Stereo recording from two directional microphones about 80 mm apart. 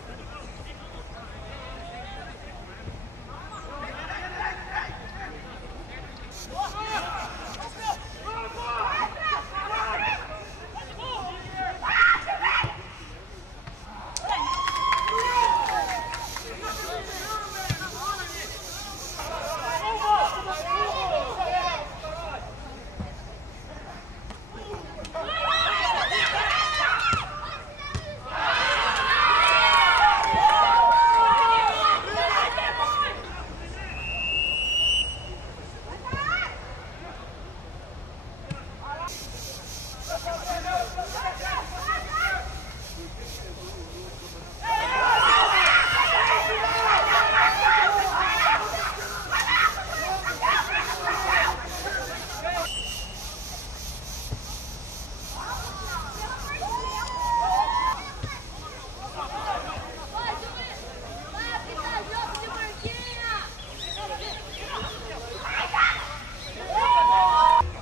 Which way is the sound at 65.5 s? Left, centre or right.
Right.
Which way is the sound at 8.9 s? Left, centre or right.
Right.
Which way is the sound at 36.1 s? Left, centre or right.
Right.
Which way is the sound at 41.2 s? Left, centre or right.
Right.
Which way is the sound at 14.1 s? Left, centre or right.
Right.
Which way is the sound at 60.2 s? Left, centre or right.
Right.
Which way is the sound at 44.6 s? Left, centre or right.
Right.